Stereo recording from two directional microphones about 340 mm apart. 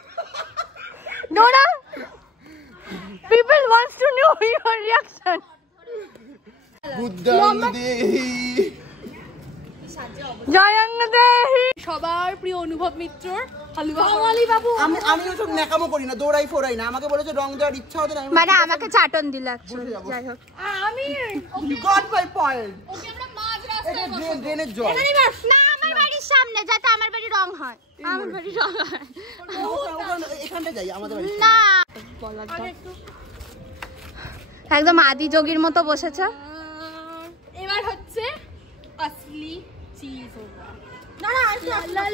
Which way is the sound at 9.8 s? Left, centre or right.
Right.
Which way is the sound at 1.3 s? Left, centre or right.
Centre.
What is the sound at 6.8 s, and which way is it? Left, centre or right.
Speech, right.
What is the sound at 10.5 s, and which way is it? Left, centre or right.
A woman's voice, centre.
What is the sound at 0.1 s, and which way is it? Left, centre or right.
Snicker, right.